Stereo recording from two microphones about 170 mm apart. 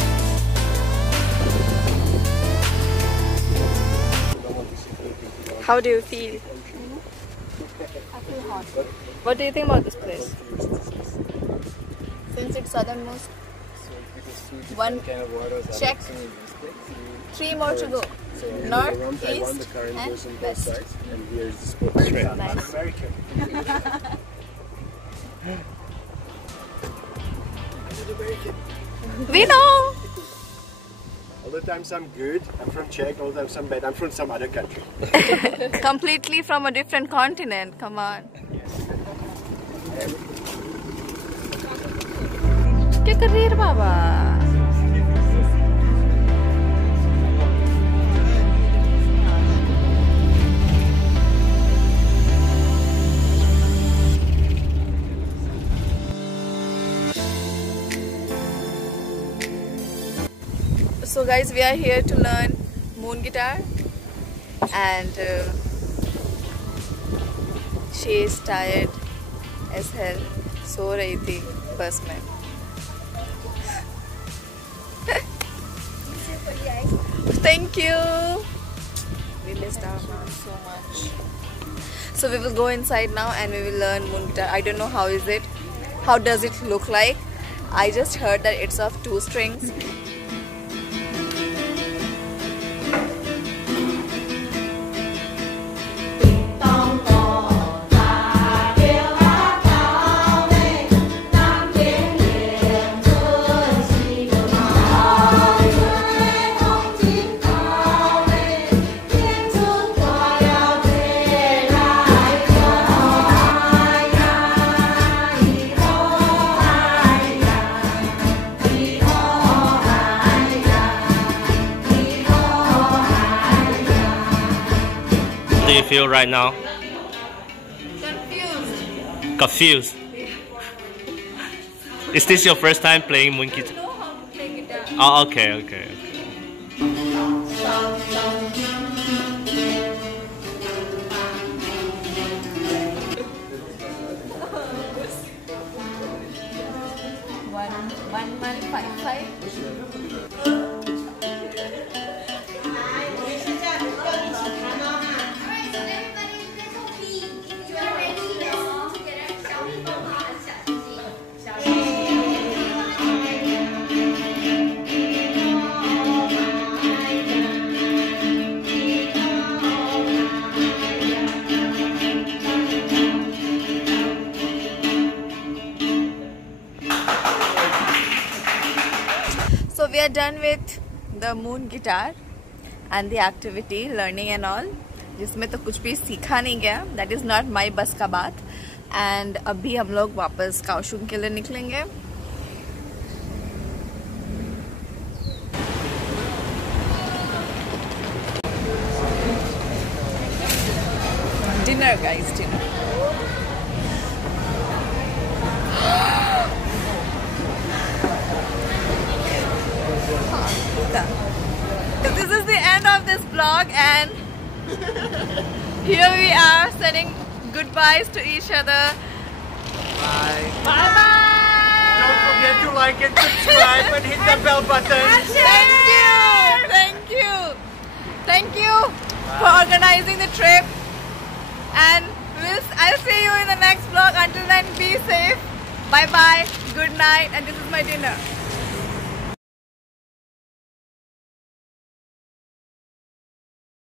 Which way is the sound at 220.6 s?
25° left (ahead or behind).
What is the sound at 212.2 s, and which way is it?
Speech, 10° right (ahead or behind).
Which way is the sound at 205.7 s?
25° right (ahead or behind).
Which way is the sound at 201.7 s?
25° right (ahead or behind).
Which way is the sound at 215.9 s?
5° right (ahead or behind).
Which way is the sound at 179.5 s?
Centre (ahead or behind).